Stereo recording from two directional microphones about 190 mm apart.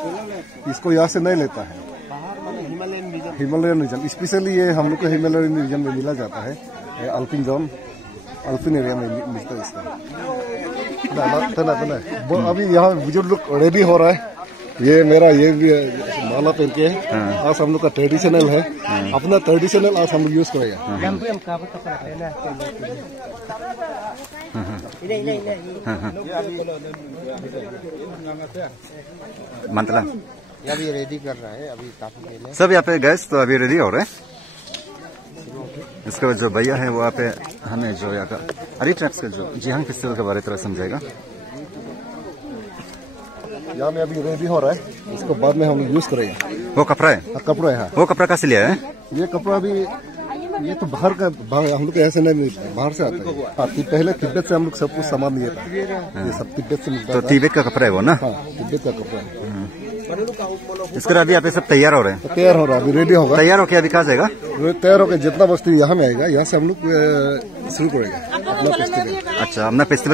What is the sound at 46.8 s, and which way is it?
Speech, 10° right (ahead or behind).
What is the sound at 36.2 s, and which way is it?
Speech, 15° right (ahead or behind).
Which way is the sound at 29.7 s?
15° right (ahead or behind).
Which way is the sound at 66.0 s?
45° right (ahead or behind).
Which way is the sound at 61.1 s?
15° right (ahead or behind).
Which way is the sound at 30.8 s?
20° left (ahead or behind).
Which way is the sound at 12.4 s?
20° right (ahead or behind).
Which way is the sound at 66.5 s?
60° right (ahead or behind).